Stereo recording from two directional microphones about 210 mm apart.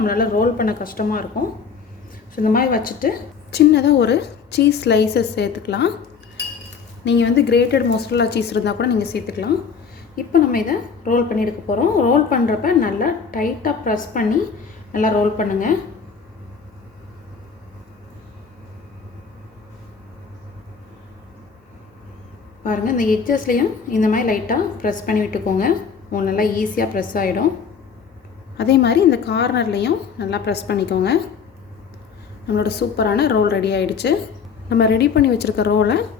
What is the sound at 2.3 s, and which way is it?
A woman's voice, 40° left (ahead or behind).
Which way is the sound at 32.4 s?
50° left (ahead or behind).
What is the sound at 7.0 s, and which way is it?
A woman's voice, 55° left (ahead or behind).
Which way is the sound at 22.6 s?
40° left (ahead or behind).